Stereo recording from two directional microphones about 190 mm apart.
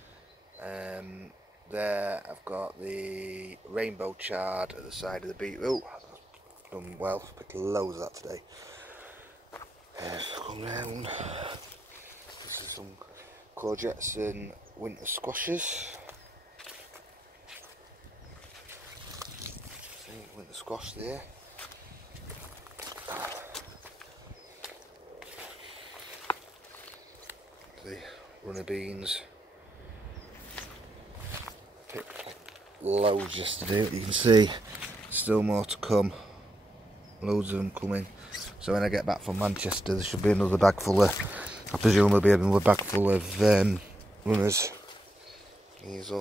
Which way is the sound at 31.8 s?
10° right (ahead or behind).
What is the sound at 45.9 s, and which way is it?
Speech, centre (ahead or behind).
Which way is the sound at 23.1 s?
15° right (ahead or behind).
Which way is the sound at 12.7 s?
15° right (ahead or behind).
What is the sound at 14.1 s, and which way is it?
Speech, 10° right (ahead or behind).